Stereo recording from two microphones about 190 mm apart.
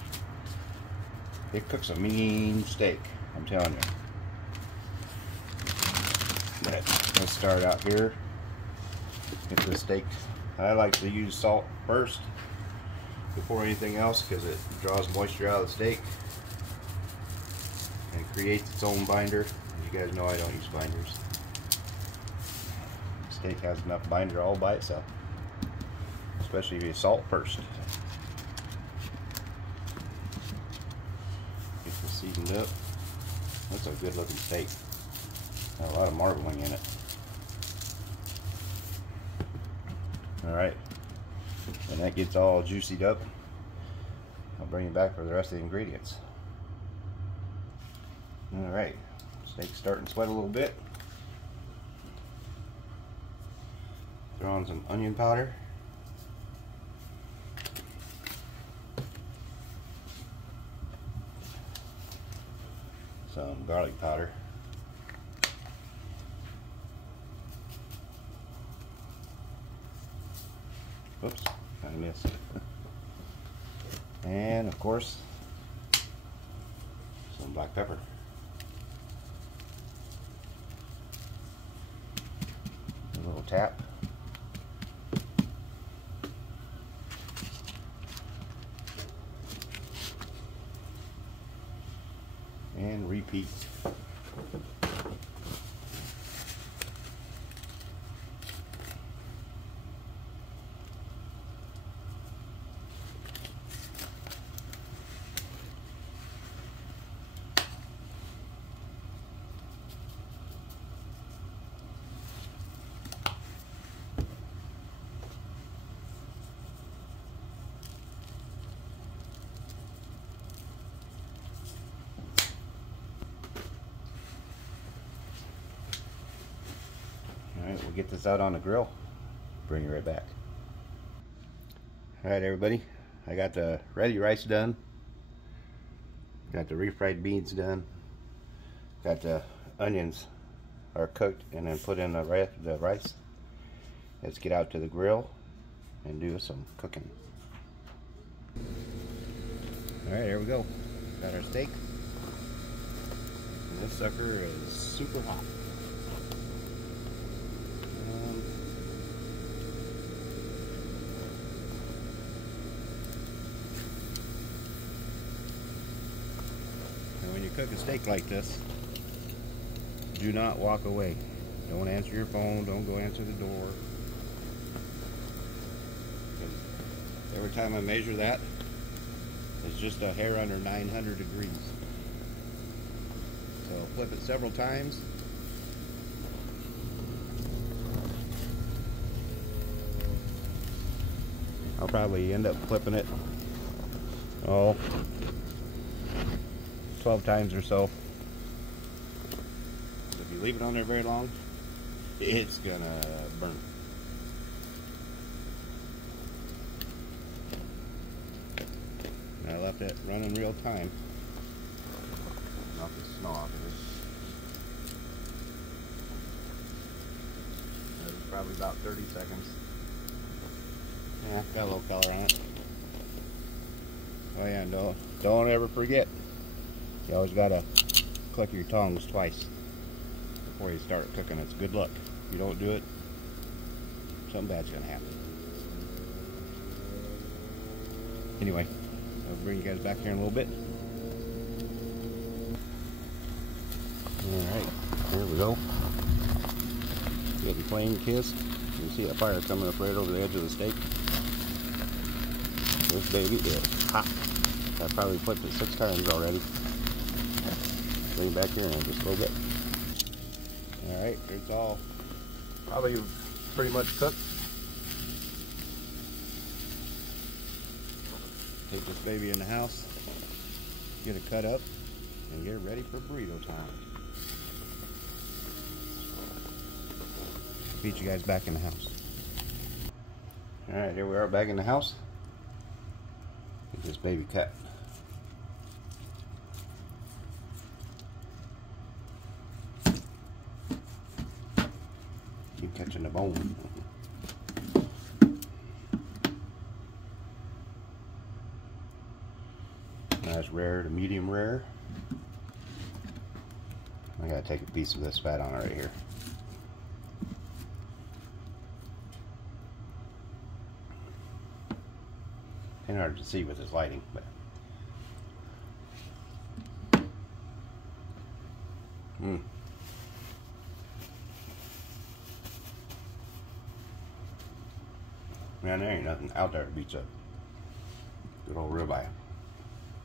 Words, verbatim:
It cooks a mean steak, I'm telling you. But let's start out here. Get the steak. I like to use salt first before anything else because it draws moisture out of the steak and creates its own binder. You guys know I don't use binders. The steak has enough binder all by itself, especially if you salt first. Get this seasoned up. That's a good looking steak. Got a lot of marbling in it. Alright, when that gets all juicied up, I'll bring you back for the rest of the ingredients. Alright, steak's starting to sweat a little bit. Throw on some onion powder. Some garlic powder. Oops, I missed. And of course, some black pepper. A little tap. And repeat. We'll get this out on the grill, bring you right back. Alright everybody, I got the ready rice done, got the refried beans done, got the onions are cooked and then put in the rice. Let's get out to the grill and do some cooking. Alright, here we go. Got our steak. And this sucker is super hot. When you cook a steak like this, do not walk away. Don't answer your phone, don't go answer the door. Because every time I measure that, it's just a hair under nine hundred degrees. So I'll flip it several times. I'll probably end up flipping it, oh, twelve times or so. If you leave it on there very long, it's gonna burn. And I left it running real time. Not the snob is. That was probably about thirty seconds. Yeah, got a little color on it. Oh yeah, don't don't ever forget. You always gotta click your tongs twice before you start cooking. It's good luck. If you don't do it, something bad's gonna happen. Anyway, I'll bring you guys back here in a little bit. Alright, here we go. Getting flame kissed. You can see that fire coming up right over the edge of the steak. This baby is hot. I probably flipped it six times already. Bring it back here in just a little bit. Alright, it's all probably pretty much cooked. Take this baby in the house, get it cut up, and get it ready for burrito time. Meet you guys back in the house. Alright, here we are back in the house. Get this baby cut. Keep catching the bone. Nice rare to medium rare. I gotta take a piece of this fat on it right here. Kind of hard to see with this lighting, but mm. Man, there ain't nothing out there that beats a good old ribeye.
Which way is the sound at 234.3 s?
40° left (ahead or behind).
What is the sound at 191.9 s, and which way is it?
Speech, 40° left (ahead or behind).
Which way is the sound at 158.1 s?
85° left.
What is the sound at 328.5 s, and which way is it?
Speech, 25° left (ahead or behind).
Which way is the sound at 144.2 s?
Centre (ahead or behind).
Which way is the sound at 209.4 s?
50° left (ahead or behind).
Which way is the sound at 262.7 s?
20° left (ahead or behind).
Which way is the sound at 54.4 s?
30° left (ahead or behind).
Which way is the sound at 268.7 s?
40° left (ahead or behind).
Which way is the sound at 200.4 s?
35° left (ahead or behind).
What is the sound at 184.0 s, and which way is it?
Speech, 55° left (ahead or behind).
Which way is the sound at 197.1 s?
35° left (ahead or behind).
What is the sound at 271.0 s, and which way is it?
Speech, 45° left (ahead or behind).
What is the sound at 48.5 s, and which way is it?
Speech, 15° left (ahead or behind).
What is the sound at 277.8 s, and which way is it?
Speech, 50° left (ahead or behind).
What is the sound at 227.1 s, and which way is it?
Speech, 40° left (ahead or behind).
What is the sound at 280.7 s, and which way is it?
Speech, 25° left (ahead or behind).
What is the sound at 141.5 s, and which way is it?
Speech, centre (ahead or behind).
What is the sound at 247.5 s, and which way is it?
Speech, 25° right (ahead or behind).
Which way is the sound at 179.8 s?
40° left (ahead or behind).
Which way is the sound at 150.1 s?
55° left (ahead or behind).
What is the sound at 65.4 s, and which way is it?
Finger snapping, 60° left (ahead or behind).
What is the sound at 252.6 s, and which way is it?
Speech, 5° left (ahead or behind).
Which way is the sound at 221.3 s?
30° left (ahead or behind).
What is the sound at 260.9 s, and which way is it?
Speech, 45° left (ahead or behind).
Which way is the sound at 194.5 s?
40° left (ahead or behind).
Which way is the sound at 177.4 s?
40° left (ahead or behind).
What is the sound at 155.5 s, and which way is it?
Vehicle, 80° left.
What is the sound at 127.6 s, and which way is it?
Speech, 35° left (ahead or behind).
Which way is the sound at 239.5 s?
50° left (ahead or behind).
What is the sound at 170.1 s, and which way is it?
Speech, 50° left (ahead or behind).